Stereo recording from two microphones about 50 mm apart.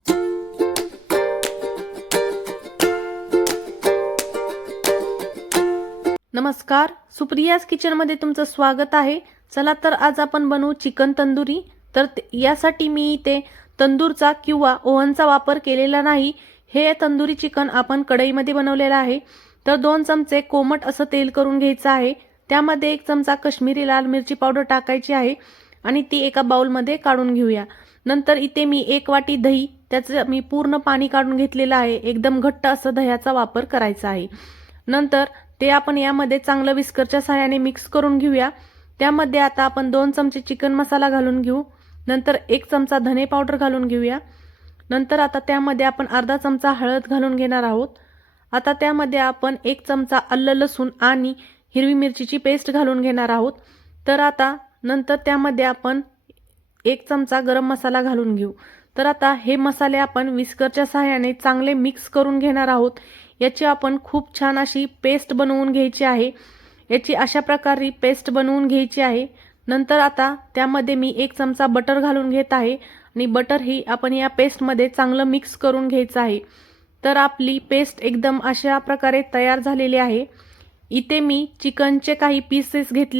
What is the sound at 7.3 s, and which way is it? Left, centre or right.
Speech, right.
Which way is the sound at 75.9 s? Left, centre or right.
Right.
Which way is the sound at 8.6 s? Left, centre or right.
Right.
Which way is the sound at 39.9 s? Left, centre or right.
Right.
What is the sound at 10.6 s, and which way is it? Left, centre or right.
A woman's voice, right.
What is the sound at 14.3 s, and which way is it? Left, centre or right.
Speech, right.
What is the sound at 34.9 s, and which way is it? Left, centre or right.
A woman's voice, right.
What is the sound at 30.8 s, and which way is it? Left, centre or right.
A woman's voice, right.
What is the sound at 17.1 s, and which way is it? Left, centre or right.
Speech, right.